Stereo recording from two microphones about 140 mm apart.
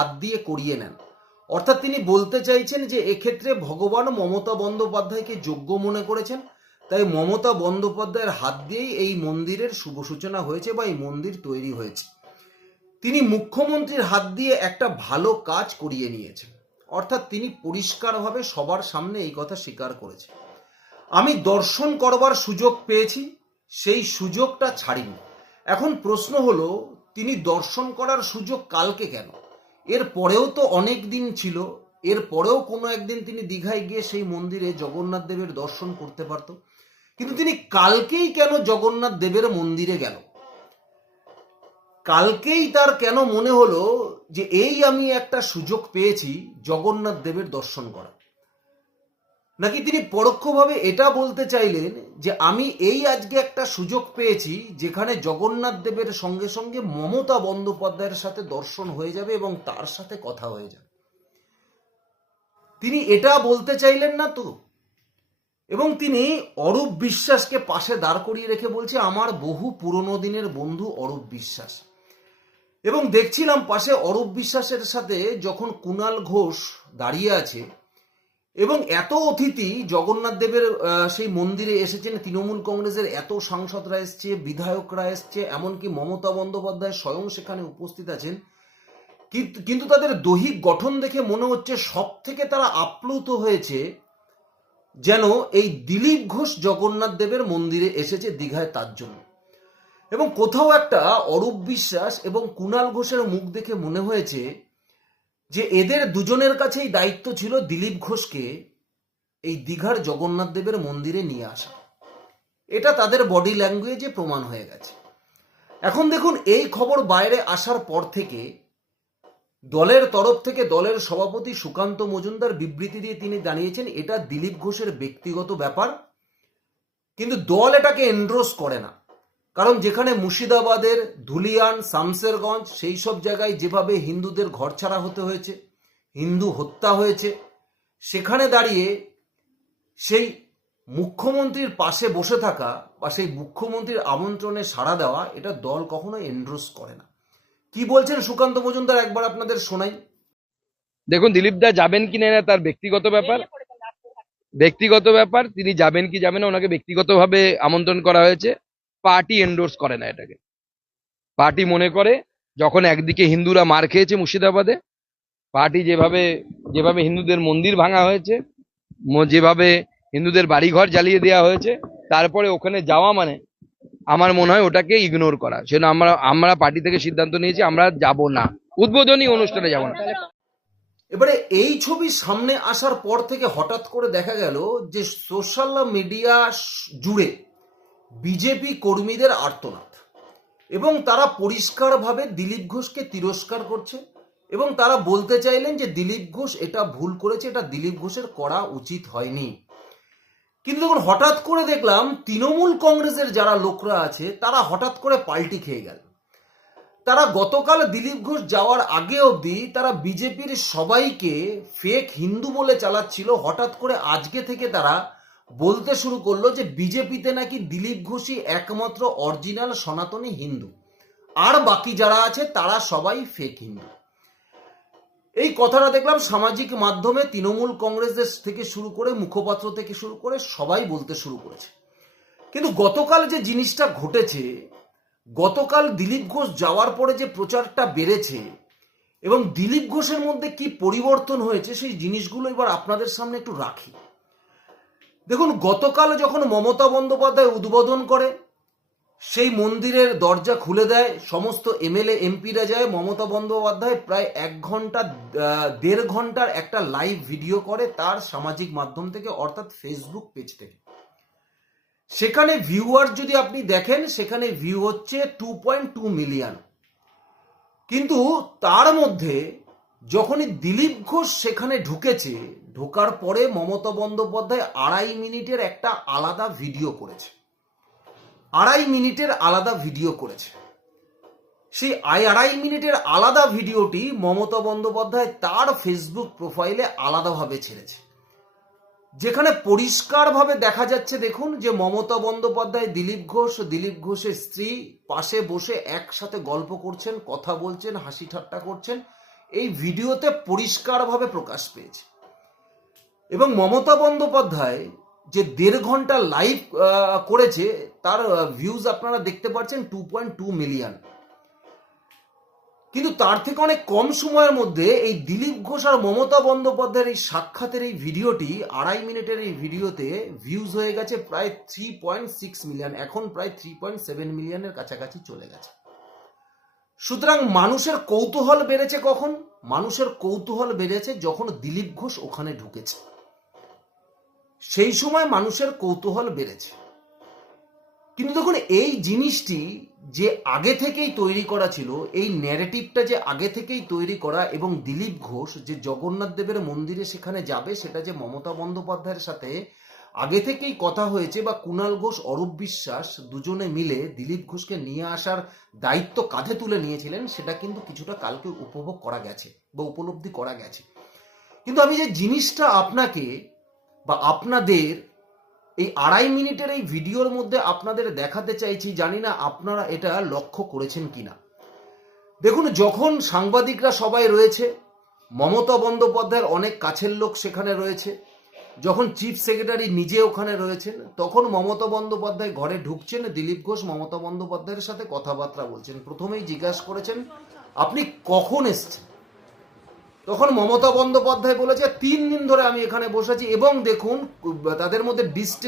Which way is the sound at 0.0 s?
25° right (ahead or behind).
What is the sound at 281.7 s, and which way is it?
Speech, 20° right (ahead or behind).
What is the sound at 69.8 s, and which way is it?
Speech, 25° right (ahead or behind).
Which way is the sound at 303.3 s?
20° right (ahead or behind).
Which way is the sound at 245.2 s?
20° right (ahead or behind).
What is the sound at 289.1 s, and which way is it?
Speech, 20° right (ahead or behind).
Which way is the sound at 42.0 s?
20° right (ahead or behind).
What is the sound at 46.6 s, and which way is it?
Speech, 25° right (ahead or behind).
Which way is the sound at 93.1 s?
25° right (ahead or behind).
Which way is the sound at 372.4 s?
25° right (ahead or behind).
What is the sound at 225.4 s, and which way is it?
Speech, 20° right (ahead or behind).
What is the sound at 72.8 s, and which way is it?
Speech, 20° right (ahead or behind).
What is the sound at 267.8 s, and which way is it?
Speech, 20° right (ahead or behind).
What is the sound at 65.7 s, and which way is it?
Speech, 20° right (ahead or behind).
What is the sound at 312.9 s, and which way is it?
Speech, 20° right (ahead or behind).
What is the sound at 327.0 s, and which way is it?
Speech, 20° right (ahead or behind).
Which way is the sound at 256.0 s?
20° right (ahead or behind).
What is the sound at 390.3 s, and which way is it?
Speech, 25° right (ahead or behind).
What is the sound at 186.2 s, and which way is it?
Speech, 20° right (ahead or behind).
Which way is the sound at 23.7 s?
20° right (ahead or behind).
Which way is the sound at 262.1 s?
20° right (ahead or behind).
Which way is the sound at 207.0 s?
20° right (ahead or behind).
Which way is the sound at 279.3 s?
20° right (ahead or behind).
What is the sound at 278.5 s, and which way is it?
Speech, 20° right (ahead or behind).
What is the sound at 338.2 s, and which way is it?
Speech, 20° right (ahead or behind).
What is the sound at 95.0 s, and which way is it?
Speech, 25° right (ahead or behind).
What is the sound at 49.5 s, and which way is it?
Speech, 20° right (ahead or behind).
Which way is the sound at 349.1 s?
25° right (ahead or behind).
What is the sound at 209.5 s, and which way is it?
Speech, 20° right (ahead or behind).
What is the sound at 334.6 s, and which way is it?
Speech, 20° right (ahead or behind).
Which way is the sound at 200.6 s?
20° right (ahead or behind).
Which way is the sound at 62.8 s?
20° right (ahead or behind).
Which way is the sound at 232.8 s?
20° right (ahead or behind).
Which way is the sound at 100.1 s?
25° right (ahead or behind).